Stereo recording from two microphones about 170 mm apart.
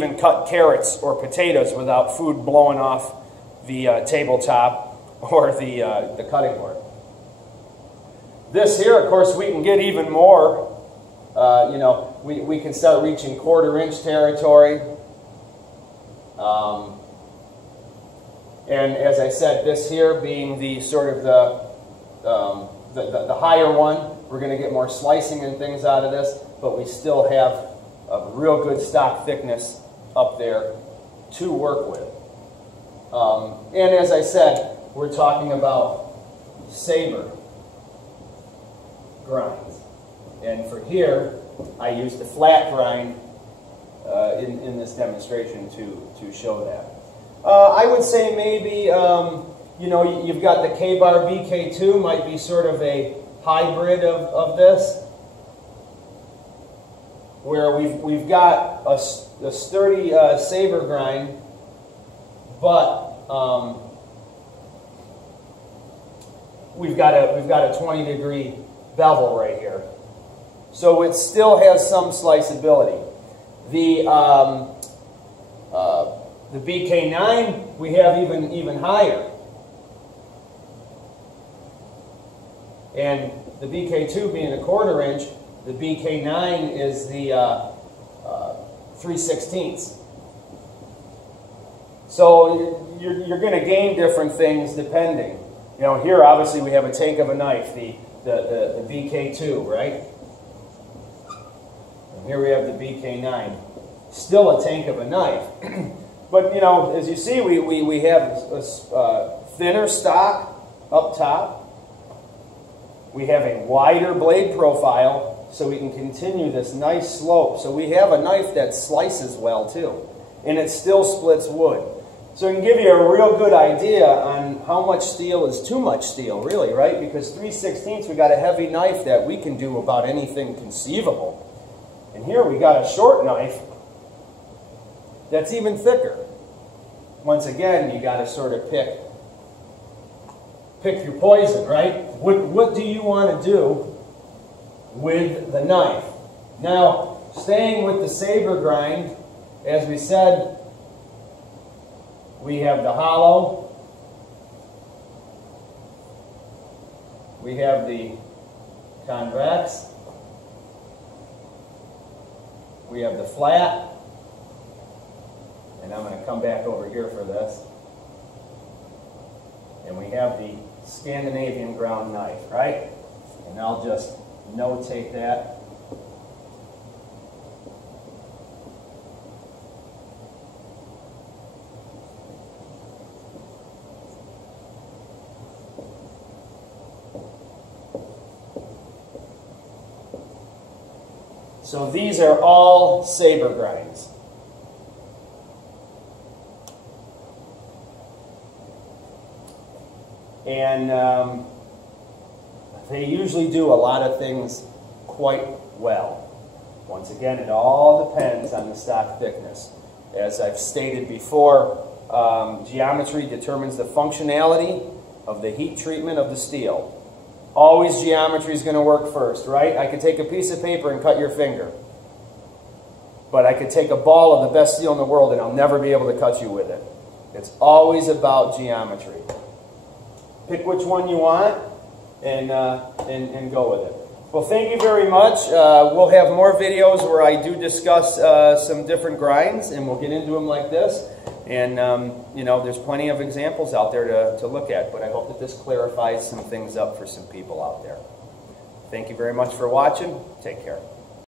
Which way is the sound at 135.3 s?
15° right (ahead or behind).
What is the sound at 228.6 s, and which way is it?
Speech, 15° right (ahead or behind).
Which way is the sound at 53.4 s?
Centre (ahead or behind).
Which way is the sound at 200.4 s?
20° right (ahead or behind).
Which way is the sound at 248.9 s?
5° left (ahead or behind).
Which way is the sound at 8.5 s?
Centre (ahead or behind).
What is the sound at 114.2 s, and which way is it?
Speech, 15° right (ahead or behind).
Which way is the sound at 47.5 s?
15° right (ahead or behind).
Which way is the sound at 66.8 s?
5° right (ahead or behind).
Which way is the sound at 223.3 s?
15° right (ahead or behind).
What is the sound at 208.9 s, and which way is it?
Speech, 20° right (ahead or behind).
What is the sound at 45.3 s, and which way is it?
Speech, 20° right (ahead or behind).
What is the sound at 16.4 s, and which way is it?
A man's voice, centre (ahead or behind).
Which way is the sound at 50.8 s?
5° right (ahead or behind).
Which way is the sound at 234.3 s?
15° right (ahead or behind).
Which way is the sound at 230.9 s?
10° right (ahead or behind).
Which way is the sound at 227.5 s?
10° right (ahead or behind).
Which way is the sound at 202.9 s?
20° right (ahead or behind).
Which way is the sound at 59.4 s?
10° right (ahead or behind).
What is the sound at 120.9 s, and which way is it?
Speech, 15° right (ahead or behind).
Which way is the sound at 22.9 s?
Centre (ahead or behind).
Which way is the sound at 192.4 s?
40° right (ahead or behind).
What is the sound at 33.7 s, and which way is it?
A man's voice, centre (ahead or behind).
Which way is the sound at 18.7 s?
5° left (ahead or behind).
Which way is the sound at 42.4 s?
25° right (ahead or behind).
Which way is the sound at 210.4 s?
20° right (ahead or behind).